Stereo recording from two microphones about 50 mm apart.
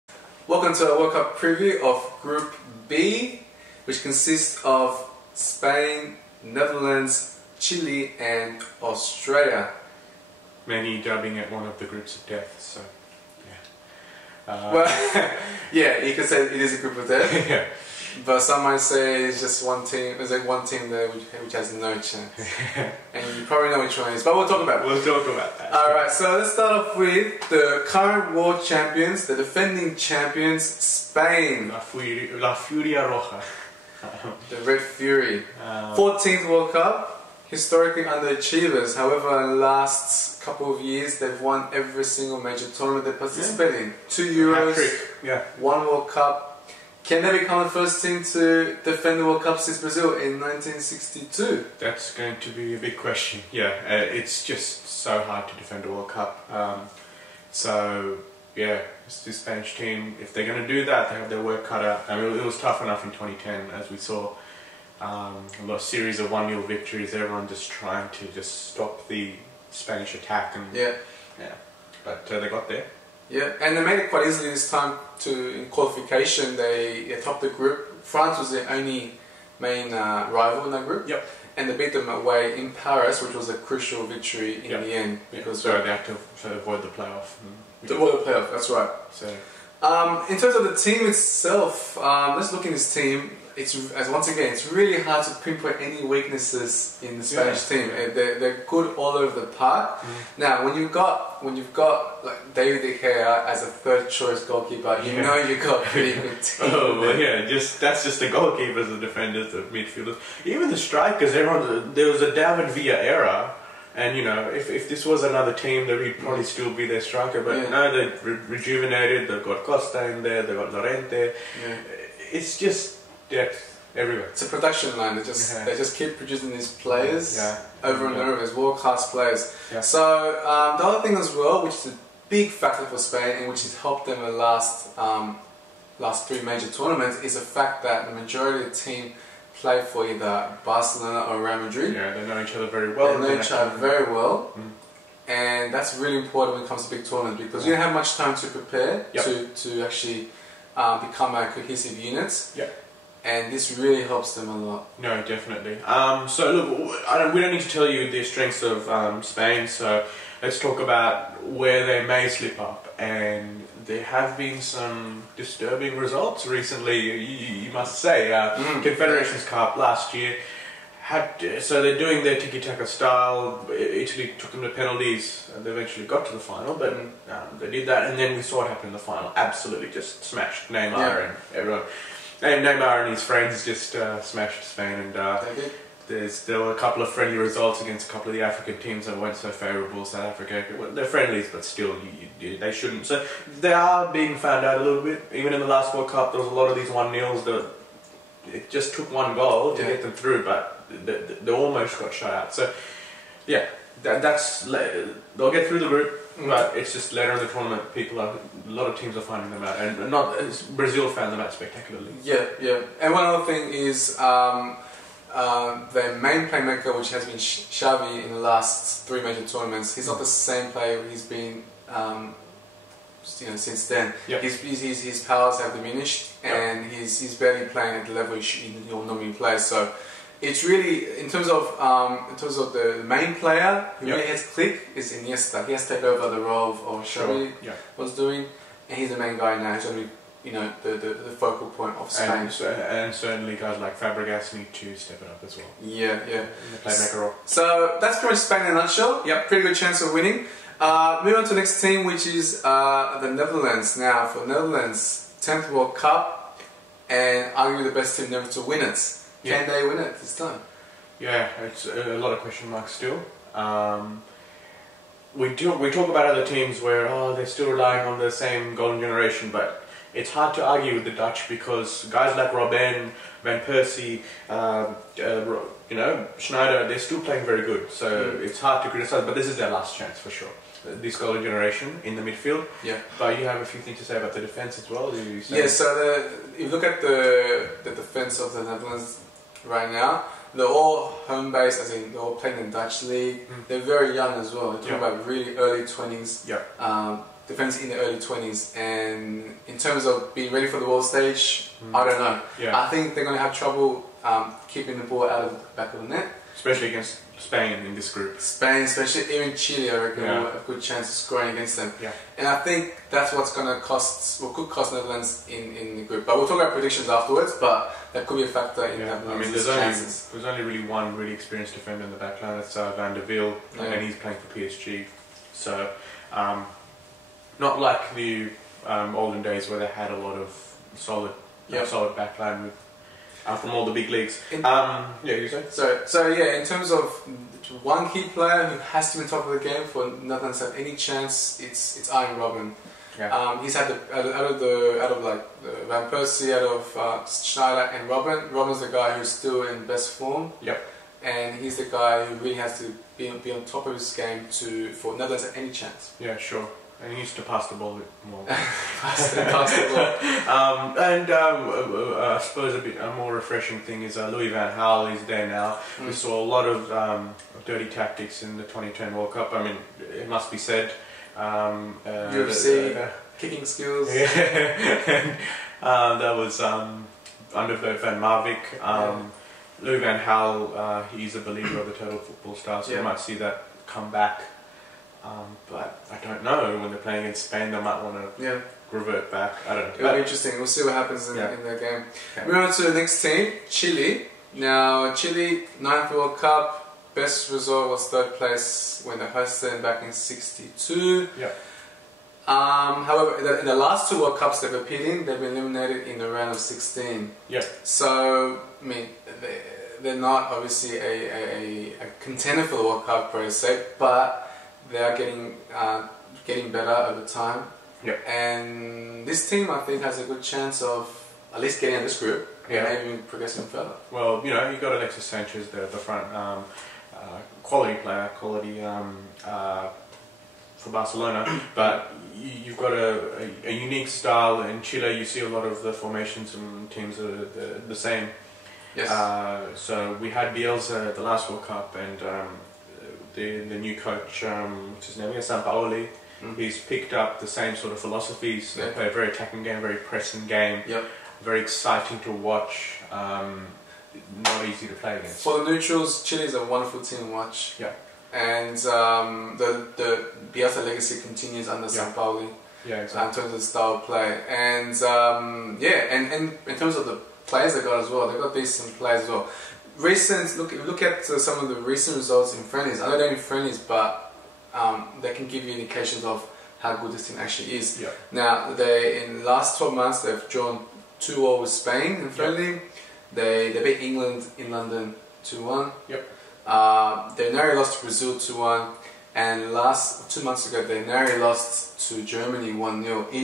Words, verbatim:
Welcome to a World Cup preview of Group B, which consists of Spain, Netherlands, Chile and Australia. Many dubbing it one of the groups of death, so yeah. Uh, well, yeah, you could say it is a group of death. Yeah. But some might say it's just one team. There's like one team there which, which has no chance, and you probably know which one it is. But we'll talk about it. We'll talk about that. All right. So let's start off with the current world champions, the defending champions, Spain. La, Fury, La Furia Roja. The Red Fury. Um, fourteenth World Cup, historically underachievers. However, in the last couple of years, they've won every single major tournament they participate yeah. in. Two Euros, yeah. one World Cup. Can they become the first team to defend the World Cup since Brazil in nineteen sixty-two? That's going to be a big question. Yeah, uh, it's just so hard to defend a World Cup. Um, so, yeah, it's the Spanish team. If they're going to do that, they have their work cut out. I mean, it was tough enough in twenty ten, as we saw. Um, a lot of series of one nil victories, everyone just trying to just stop the Spanish attack. And, yeah. yeah. But uh, they got there. Yeah, and they made it quite easily this time to in qualification. They, they topped the group. France was their only main uh, rival in that group. Yep. And they beat them away in Paris, which was a crucial victory in yep. the end. Because yep. so they had to so avoid the playoff. To avoid the playoff, that's right. So, um, in terms of the team itself, um, let's look at this team. It's as once again, it's really hard to pinpoint any weaknesses in the Spanish yeah. team. They're, they're good all over the park. Mm. Now, when you've got when you've got like David De Gea as a third choice goalkeeper, you yeah. know you've got a pretty good team. Oh well, yeah, just that's just the goalkeepers, the defenders, the midfielders, even the strikers. Everyone, there was a David Villa era. And you know, if, if this was another team, then he'd probably still be their striker. But yeah. no, they've re rejuvenated. They've got Costa in there. They've got Llorente. Yeah. It's just depth everywhere. It's a production line. They just yeah. they just keep producing these players yeah. over and yeah. over. These world class players. Yeah. So um, the other thing as well, which is a big factor for Spain, and which has helped them in the last um, last three major tournaments, is the fact that the majority of the team play for either Barcelona or Real Madrid. Yeah, they know each other very well. They know each other very well, mm. and that's really important when it comes to big tournaments, because you don't have much time to prepare yep. to to actually uh, become a cohesive unit. Yeah. And this really helps them a lot. No, definitely. Um, so look, I don't, we don't need to tell you the strengths of um, Spain. So let's talk about where they may slip up. And there have been some disturbing results recently, you, you must say. Uh, mm. Confederations Cup last year had so they're doing their tiki-taka style. Italy took them to penalties, and they eventually got to the final. But um, they did that, and then we saw what happened in the final. Absolutely, just smashed Neymar yeah. and everyone. And Neymar and his friends just uh, smashed Spain, and uh, there's there were a couple of friendly results against a couple of the African teams that weren't so favourable. South Africa, they're friendlies, but still, you, you, they shouldn't. So they are being found out a little bit. Even in the last World Cup, there was a lot of these one nils that it just took one goal to yeah. get them through, but they, they almost got shut out. So yeah, that, that's they'll get through the group. But it's just later in the tournament, people are, a lot of teams are finding them out, and not Brazil found them out spectacularly. Yeah, yeah. And one other thing is um, uh, their main playmaker, which has been Xavi in the last three major tournaments. He's not the same player he's been, um, you know, since then. Yep. His, his his powers have diminished, yep. and he's he's barely playing at the level he should, he'll normally play. So. It's really, in terms of um, in terms of the main player who yep. really has click is Iniesta. He has taken over the role of Xavi yeah. was doing, and he's the main guy now. He's going to be, you know, the, the the focal point of Spain. And, and certainly guys like Fabregas need to step it up as well. Yeah, yeah. In the playmaker role. So that's pretty much Spain in a nutshell. Yep, pretty good chance of winning. Uh, moving on to the next team, which is uh, the Netherlands. Now for Netherlands, tenth World Cup, and arguably the best team never to win it. Can yeah. they win it this time? Yeah, it's a lot of question marks still. Um, we do we talk about other teams where oh they're still relying on the same golden generation, but it's hard to argue with the Dutch because guys like Robben, Van Persie, um, uh, you know, Schneider, they're still playing very good. So mm. it's hard to criticize, but this is their last chance for sure. This golden generation in the midfield. Yeah. But you have a few things to say about the defense as well. You say? Yeah. So the, if you look at the the defense of the Netherlands right now, they're all home based, as in they're all playing in the Dutch league. Mm. They're very young as well. We're talking yeah. about really early twenties. Yeah. Um, defense in the early twenties, and in terms of being ready for the world stage, mm. I don't know. Yeah. I think they're going to have trouble um, keeping the ball out of the back of the net, especially against Spain in this group. Spain, especially even Chile, I reckon yeah. will have a good chance of scoring against them. Yeah. And I think that's what's going to cost, what could cost Netherlands in, in the group. But we'll talk about predictions afterwards, but that could be a factor in yeah. Netherlands' I mean, there's chances. Only, there's only really one really experienced defender in the back line, that's uh, Van der Wiel, yeah. and he's playing for P S G. So, um, not like the um, olden days where they had a lot of solid, yeah. uh, solid back line with Uh, from all the big leagues. In, um, yeah, you say? So, so yeah, in terms of one key player who has to be top of the game for Netherlands to have any chance, it's it's Arjen Robben. Yeah. Um, he's had the, out of the out of like the Van Persie, out of uh, Schneider and Robben. Robben's the guy who's still in best form. Yep. And he's the guy who really has to be be on top of his game to for Netherlands to have any chance. Yeah, sure. And he used to pass the ball a bit more. pass, the, pass the ball. Um, and um, uh, I suppose a bit a more refreshing thing is uh, Louis van Gaal is there now. Mm. We saw a lot of um, dirty tactics in the twenty ten World Cup. I mean, it must be said. Um, uh, U F C, uh, kicking skills. Yeah. and, uh, that was um, under Bert van Marwijk. Um, yeah. Louis van Gaal, uh, he's a believer of the total football style, so yeah. you might see that come back. Um, but I don't know, when they're playing against Spain they might want to yeah. revert back. I don't know. It'll be interesting, we'll see what happens in, yeah. in the game. Okay. Moving on to the next team, Chile. Now Chile, ninth World Cup, best result was third place when they hosted them back in sixty-two. Yeah. Um, however, in the last two World Cups they've appeared in, they've been eliminated in the round of sixteen. Yeah. So, I mean, they, they're not obviously a, a, a contender for the World Cup per se, but they are getting uh, getting better over time. Yep. And this team, I think, has a good chance of at least getting in this group yeah. and maybe progressing further. Well, you know, you've got Alexis Sanchez there at the front, um, uh, quality player, quality um, uh, for Barcelona, but you, you've got a, a, a unique style. In Chile, you see a lot of the formations and teams are the, the same. Yes. Uh, so we had Bielsa at the last World Cup, and um, The, the new coach, um, what's his name again, Sampaoli, mm. he's picked up the same sort of philosophies. They yeah. play a very attacking game, very pressing game, yep. very exciting to watch, um, not easy to play against. For the neutrals, Chile is a wonderful team to watch. Yeah. And um, the, the Bielsa legacy continues under yeah. Sampaoli yeah, exactly. in terms of the style of play. And um, yeah, and, and in terms of the players they got as well, they've got decent players as well. Recent, look, look at uh, some of the recent results in friendlies. I know they're in friendlies, but um, they can give you indications of how good this team actually is. Yeah. Now, they in the last twelve months they've drawn two all with Spain in friendly. Yep. They they beat England in London two one. Yep. Uh, they narrowly lost to Brazil two one, and last two months ago they narrowly lost to Germany one nil.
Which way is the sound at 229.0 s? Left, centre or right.
Centre.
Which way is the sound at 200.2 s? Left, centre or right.
Centre.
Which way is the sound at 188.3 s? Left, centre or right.
Centre.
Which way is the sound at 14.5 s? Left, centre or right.
Centre.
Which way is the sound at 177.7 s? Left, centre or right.
Centre.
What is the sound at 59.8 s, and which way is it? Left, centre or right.
Speech, centre.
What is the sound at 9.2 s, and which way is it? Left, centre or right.
Speech, centre.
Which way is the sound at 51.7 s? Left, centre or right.
Centre.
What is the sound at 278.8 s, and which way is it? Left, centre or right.
Speech, centre.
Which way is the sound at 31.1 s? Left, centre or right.
Centre.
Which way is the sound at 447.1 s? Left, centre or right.
Centre.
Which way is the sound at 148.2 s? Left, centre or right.
Centre.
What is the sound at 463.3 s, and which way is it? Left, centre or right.
Speech, centre.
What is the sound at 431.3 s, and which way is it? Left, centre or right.
Speech, centre.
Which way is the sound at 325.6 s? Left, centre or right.
Centre.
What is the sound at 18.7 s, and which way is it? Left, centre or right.
Speech, centre.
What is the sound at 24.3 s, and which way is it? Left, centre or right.
A man's voice, centre.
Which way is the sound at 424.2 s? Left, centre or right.
Centre.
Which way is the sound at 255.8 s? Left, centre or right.
Centre.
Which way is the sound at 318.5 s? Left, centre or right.
Centre.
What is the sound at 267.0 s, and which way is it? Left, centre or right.
Speech, centre.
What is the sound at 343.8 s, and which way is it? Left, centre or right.
Speech, centre.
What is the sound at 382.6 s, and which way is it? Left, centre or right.
Speech, centre.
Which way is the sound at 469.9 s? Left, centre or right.
Centre.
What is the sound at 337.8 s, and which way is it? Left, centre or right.
Speech, centre.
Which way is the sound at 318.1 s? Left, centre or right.
Centre.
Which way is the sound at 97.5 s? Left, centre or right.
Centre.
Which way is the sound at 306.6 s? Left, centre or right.
Centre.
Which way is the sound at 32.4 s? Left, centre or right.
Centre.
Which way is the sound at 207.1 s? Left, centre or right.
Centre.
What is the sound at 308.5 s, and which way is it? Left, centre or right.
Speech, centre.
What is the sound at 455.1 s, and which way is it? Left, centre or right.
Speech, centre.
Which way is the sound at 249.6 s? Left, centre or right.
Centre.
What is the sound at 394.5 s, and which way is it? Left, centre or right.
Speech, centre.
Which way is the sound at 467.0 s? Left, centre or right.
Centre.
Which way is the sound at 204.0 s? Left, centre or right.
Centre.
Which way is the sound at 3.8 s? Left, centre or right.
Centre.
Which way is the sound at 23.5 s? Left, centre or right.
Centre.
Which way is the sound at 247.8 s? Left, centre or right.
Centre.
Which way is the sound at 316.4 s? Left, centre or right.
Centre.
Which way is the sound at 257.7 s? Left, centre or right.
Right.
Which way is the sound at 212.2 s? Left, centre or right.
Right.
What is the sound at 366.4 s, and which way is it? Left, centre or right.
Speech, centre.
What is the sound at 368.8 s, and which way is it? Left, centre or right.
A man's voice, centre.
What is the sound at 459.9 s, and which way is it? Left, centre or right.
A man's voice, right.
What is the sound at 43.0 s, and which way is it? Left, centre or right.
A man's voice, centre.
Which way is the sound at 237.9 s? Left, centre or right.
Centre.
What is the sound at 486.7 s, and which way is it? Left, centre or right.
Speech, centre.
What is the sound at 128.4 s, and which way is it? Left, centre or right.
Speech, centre.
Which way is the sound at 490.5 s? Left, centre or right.
Centre.